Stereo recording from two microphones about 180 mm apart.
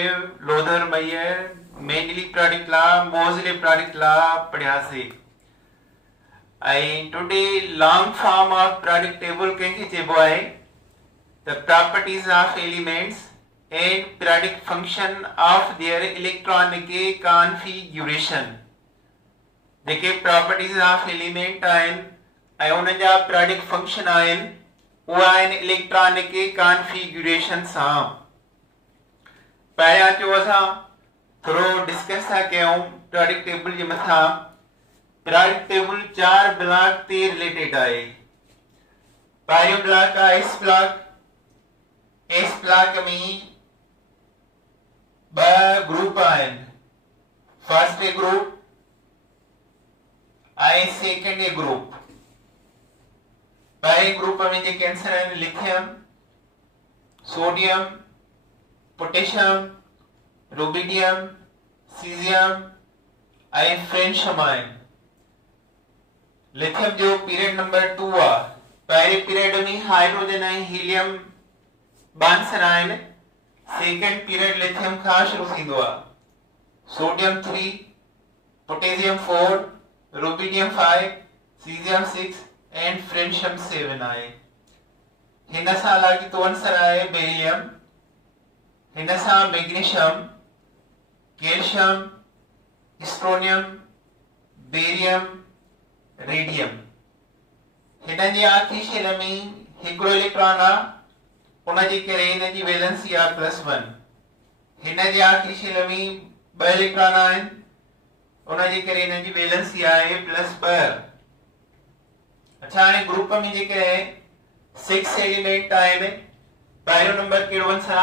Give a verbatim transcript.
Lothar मये mainly प्रोडक्टला मोजले प्रोडक्टला पढ़ियासी I today long form of product table कंहिंखे चइबो आहे the properties of elements and periodic function of their electronic configuration JK properties of element आहिनि ऐं उन जा periodic function आहिनि उहा आहिनि electronic configuration सां पहिरियां चयो असां थोरो डिस्कस था कयूं periodic table जे मथां periodic table चार ब्लॉक ते रिलेटेड आहे पहिरियों ब्लॉक आहे S ब्लॉक इस ब्लॉक में ब ग्रुप आहिनि फर्स्ट ग्रुप ऐं सेकंड ग्रुप पहिरें ग्रुप में जेके आंसर आहिनि lithium sodium potassium rubidium caesium ऐं फ्रेंशियम आहिनि लिथियम जो पीरियड नंबर टू आहे पहिरें पीरियड में हाइड्रोजन ऐं हीलियम बांसर आहिनि सेकंड पीरियड लिथियम खां शुरू थींदो आहे sodium three potassium four rubidium five caesium six and francium seven आहे हिन सां लाॻीतो आंसर आहे बेरिलियम हिन सां मैग्नीशियम कैल्शियम स्ट्रोनियम बेरियम रेडियम हिन जे आखिरी शेल में हिकिड़ो इलेक्ट्रॉन आहे उनजे करे इन जी वैलेंसी आहे प्लस वन हिन जे आखिरी शेल में ॿ इलेक्ट्रॉन आहिनि उनजे करे इन जी वैलेंसी आहे प्लस ॿ अच्छा हाणे ग्रुप में जेके सिक्स एलिमेंट आहिनि पहिरियों नंबर कहिड़ो आंसर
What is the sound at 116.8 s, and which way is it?
Speech, 15° right (ahead or behind).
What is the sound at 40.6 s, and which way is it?
Speech, 20° right (ahead or behind).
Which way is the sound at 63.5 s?
20° right (ahead or behind).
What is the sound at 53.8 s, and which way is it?
Speech, 20° right (ahead or behind).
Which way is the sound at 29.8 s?
5° left (ahead or behind).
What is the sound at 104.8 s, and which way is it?
Speech, 20° right (ahead or behind).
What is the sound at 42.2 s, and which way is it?
Speech, 20° right (ahead or behind).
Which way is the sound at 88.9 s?
20° right (ahead or behind).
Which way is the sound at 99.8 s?
20° right (ahead or behind).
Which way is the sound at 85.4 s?
20° right (ahead or behind).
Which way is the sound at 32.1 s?
5° left (ahead or behind).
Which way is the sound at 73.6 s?
15° right (ahead or behind).